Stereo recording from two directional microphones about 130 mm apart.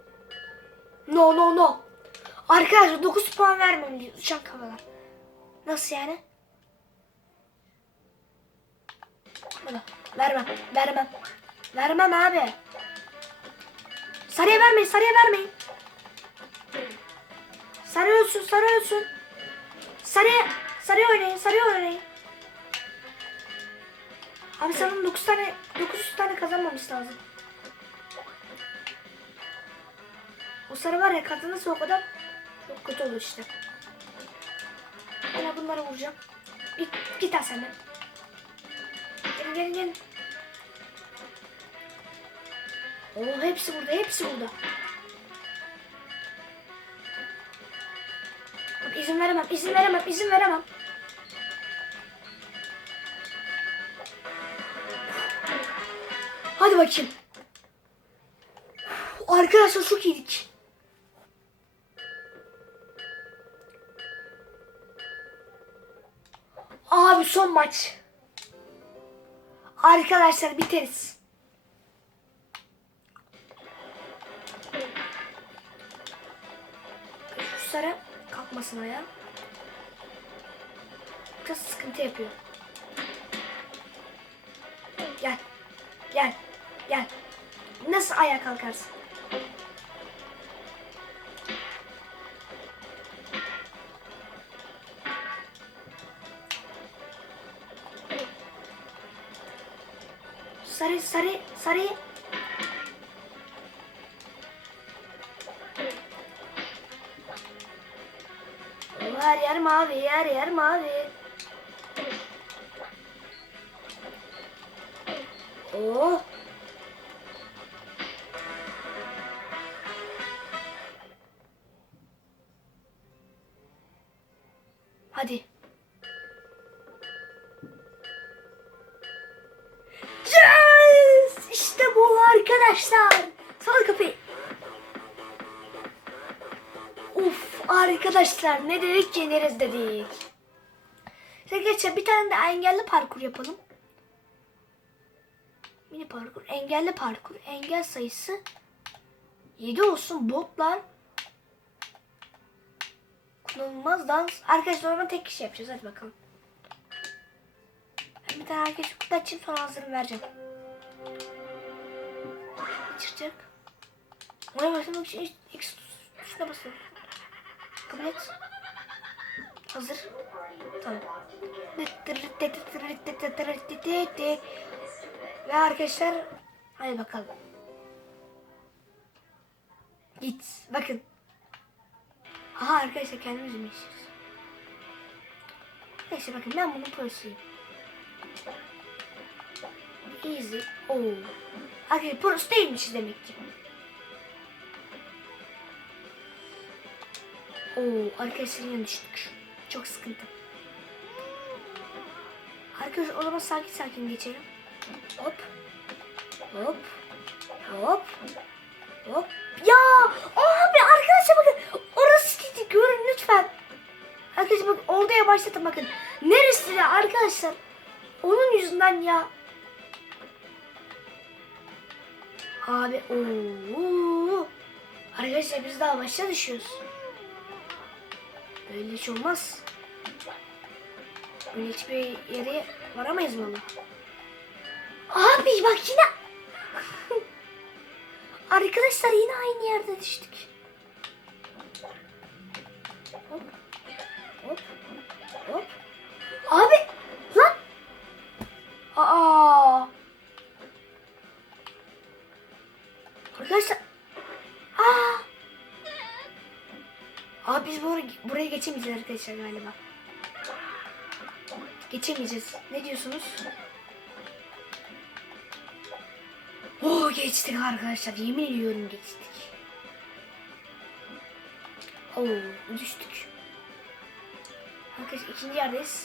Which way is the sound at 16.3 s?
10° right (ahead or behind).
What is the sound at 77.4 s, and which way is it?
Music, 10° right (ahead or behind).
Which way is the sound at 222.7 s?
10° right (ahead or behind).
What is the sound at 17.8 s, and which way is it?
A woman's voice, 10° right (ahead or behind).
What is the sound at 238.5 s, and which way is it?
A child's voice, 10° right (ahead or behind).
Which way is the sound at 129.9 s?
5° right (ahead or behind).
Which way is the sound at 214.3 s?
10° right (ahead or behind).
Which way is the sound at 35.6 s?
10° right (ahead or behind).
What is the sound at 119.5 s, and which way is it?
Music, 5° right (ahead or behind).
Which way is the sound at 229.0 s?
10° right (ahead or behind).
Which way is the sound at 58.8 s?
5° left (ahead or behind).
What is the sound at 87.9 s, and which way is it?
A woman's voice, 10° right (ahead or behind).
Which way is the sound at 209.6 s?
10° right (ahead or behind).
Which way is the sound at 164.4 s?
10° right (ahead or behind).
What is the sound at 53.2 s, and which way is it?
Music, 5° right (ahead or behind).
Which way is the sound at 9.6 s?
5° right (ahead or behind).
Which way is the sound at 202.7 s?
10° right (ahead or behind).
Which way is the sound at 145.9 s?
5° right (ahead or behind).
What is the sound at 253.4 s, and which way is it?
A woman's voice, 10° right (ahead or behind).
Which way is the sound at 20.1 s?
10° right (ahead or behind).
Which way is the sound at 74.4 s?
Centre (ahead or behind).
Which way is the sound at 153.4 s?
5° right (ahead or behind).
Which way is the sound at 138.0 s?
5° right (ahead or behind).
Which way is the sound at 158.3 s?
5° right (ahead or behind).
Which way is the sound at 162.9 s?
10° right (ahead or behind).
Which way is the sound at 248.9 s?
5° right (ahead or behind).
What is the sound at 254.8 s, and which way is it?
Music, 10° right (ahead or behind).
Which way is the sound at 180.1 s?
10° right (ahead or behind).